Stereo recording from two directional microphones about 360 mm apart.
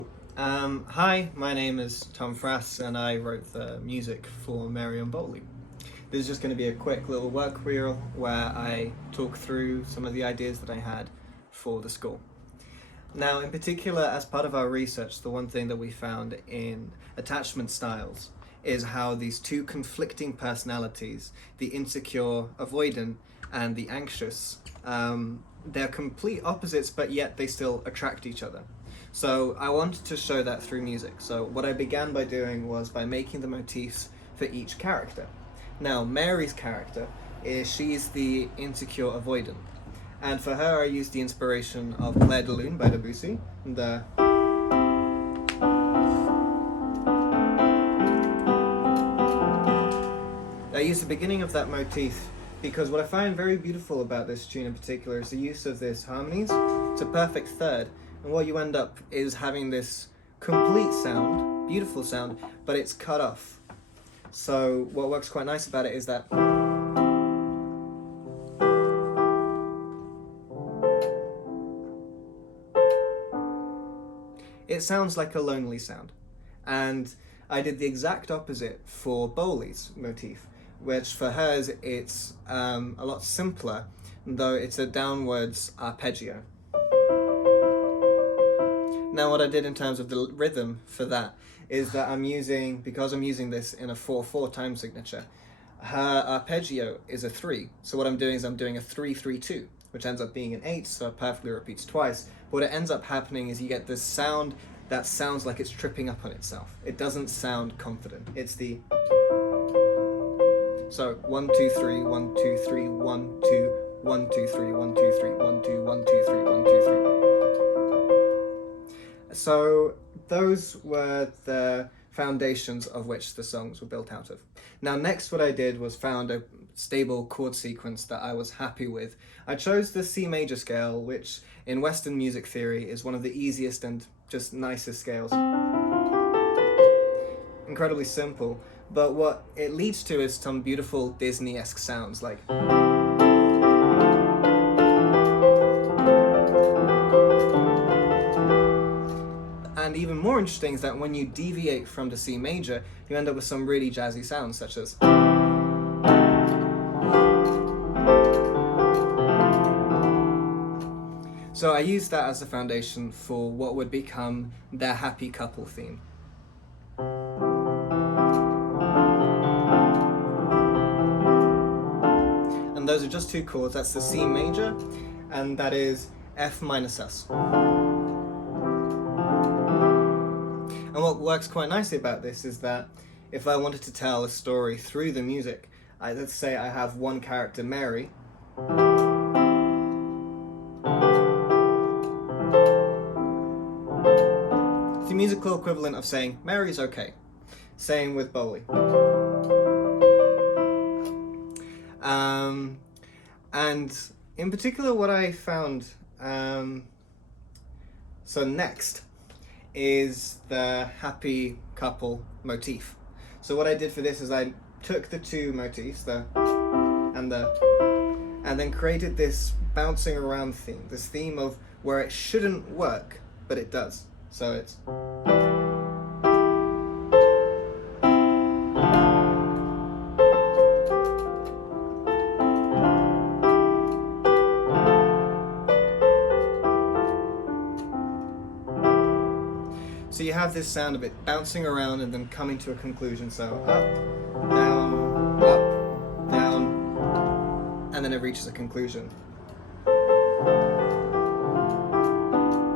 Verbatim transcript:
Um, hi, my name is Tom Frass and I wrote the music for Marion Bowley. This is just going to be a quick little work reel where I talk through some of the ideas that I had for the score. Now, in particular, as part of our research, the one thing that we found in attachment styles is how these two conflicting personalities, the insecure, avoidant, and the anxious, um, they're complete opposites, but yet they still attract each other. So I wanted to show that through music. So what I began by doing was by making the motifs for each character. Now, Mary's character is, she's the insecure avoidant. And for her, I used the inspiration of Clair de Lune by Debussy. The I used the beginning of that motif because what I find very beautiful about this tune in particular is the use of this harmonies. It's a perfect third. And what you end up is having this complete sound, beautiful sound, but it's cut off. So what works quite nice about it is that it sounds like a lonely sound. And I did the exact opposite for Bowley's motif, which for hers it's um, a lot simpler, though it's a downwards arpeggio. Now what I did in terms of the rhythm for that is that I'm using, because I'm using this in a four four time signature, her arpeggio is a three. So what I'm doing is I'm doing a three three two, which ends up being an eight, so it perfectly repeats twice. What it ends up happening is you get this sound that sounds like it's tripping up on itself. It doesn't sound confident. It's the... So one, two, three, one, two, three, one, two, one, two, three, one, two, three, one, two, one, two, three, one, two, three. So those were the foundations of which the songs were built out of. Now next what I did was found a stable chord sequence that I was happy with. I chose the C major scale, which in Western music theory is one of the easiest and just nicest scales. Incredibly simple, but what it leads to is some beautiful Disney-esque sounds like... And even more interesting is that when you deviate from the C major, you end up with some really jazzy sounds, such as... So I used that as the foundation for what would become their happy couple theme. And those are just two chords, that's the C major, and that is F minor sus. And what works quite nicely about this is that if I wanted to tell a story through the music, I, let's say I have one character, Mary, it's the musical equivalent of saying, Mary's okay. Same with Bowley. Um, and in particular what I found, um, so next, is the happy couple motif. So what I did for this is I took the two motifs, the and the, and then created this bouncing around theme, this theme of where it shouldn't work, but it does. So it's... So you have this sound of it bouncing around and then coming to a conclusion. So up, down, up, down, and then it reaches a conclusion.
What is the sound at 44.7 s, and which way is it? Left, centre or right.
Music, centre.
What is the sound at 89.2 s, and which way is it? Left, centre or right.
Speech, centre.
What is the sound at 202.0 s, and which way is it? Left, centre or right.
Speech, centre.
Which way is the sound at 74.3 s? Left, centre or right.
Centre.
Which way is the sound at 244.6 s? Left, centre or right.
Centre.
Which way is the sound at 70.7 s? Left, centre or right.
Centre.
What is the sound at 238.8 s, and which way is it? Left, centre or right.
Piano, centre.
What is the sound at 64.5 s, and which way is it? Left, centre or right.
Speech, centre.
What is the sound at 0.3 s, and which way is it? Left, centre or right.
Speech, centre.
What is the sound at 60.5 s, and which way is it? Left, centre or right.
Speech, centre.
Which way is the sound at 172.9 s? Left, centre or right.
Centre.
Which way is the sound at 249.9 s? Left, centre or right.
Centre.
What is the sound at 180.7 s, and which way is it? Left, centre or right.
Speech, centre.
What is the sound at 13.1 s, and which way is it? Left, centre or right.
Speech, centre.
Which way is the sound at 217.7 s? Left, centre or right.
Centre.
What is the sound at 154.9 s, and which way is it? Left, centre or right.
Keyboard, centre.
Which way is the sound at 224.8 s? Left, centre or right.
Centre.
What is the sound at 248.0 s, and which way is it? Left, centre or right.
Music, centre.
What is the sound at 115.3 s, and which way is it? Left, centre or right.
Music, centre.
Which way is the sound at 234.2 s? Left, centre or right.
Centre.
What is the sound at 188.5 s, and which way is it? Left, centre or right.
Keyboard, centre.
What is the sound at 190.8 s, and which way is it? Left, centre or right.
Music, centre.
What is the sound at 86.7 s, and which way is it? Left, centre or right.
Music, centre.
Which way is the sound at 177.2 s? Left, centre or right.
Centre.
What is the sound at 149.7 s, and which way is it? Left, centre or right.
Speech, centre.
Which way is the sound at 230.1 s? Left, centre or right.
Centre.